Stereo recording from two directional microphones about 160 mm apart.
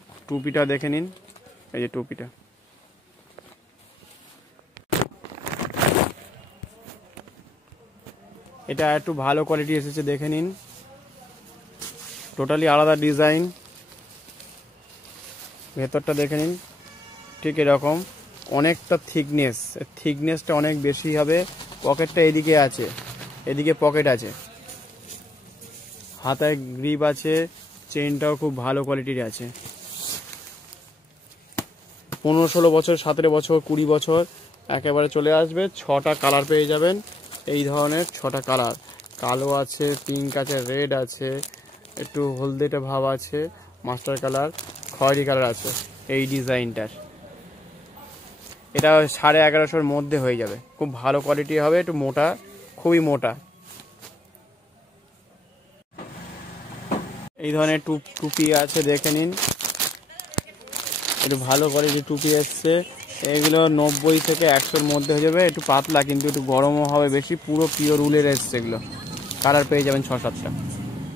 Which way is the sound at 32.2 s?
30° left (ahead or behind).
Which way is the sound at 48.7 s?
15° left (ahead or behind).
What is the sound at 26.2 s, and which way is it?
Speech, 20° left (ahead or behind).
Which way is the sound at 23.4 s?
15° left (ahead or behind).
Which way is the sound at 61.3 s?
35° left (ahead or behind).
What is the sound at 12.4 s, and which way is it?
Speech, 5° left (ahead or behind).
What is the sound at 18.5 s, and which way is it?
Speech, 20° left (ahead or behind).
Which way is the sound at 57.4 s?
5° left (ahead or behind).